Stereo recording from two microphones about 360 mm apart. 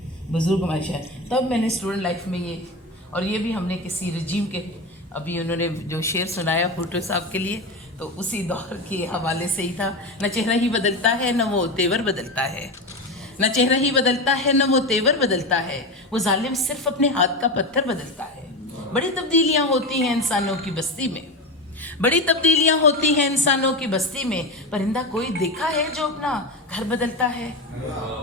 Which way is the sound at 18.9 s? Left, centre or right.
Centre.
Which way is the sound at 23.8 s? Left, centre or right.
Centre.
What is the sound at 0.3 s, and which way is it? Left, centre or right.
Speech, centre.